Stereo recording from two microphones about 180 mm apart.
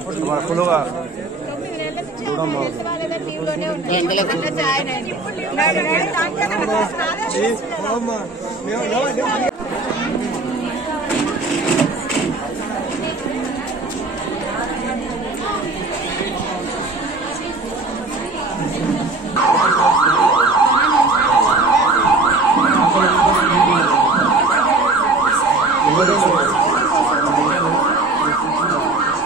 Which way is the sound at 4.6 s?
15° left (ahead or behind).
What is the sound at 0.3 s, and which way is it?
A man's voice, 10° right (ahead or behind).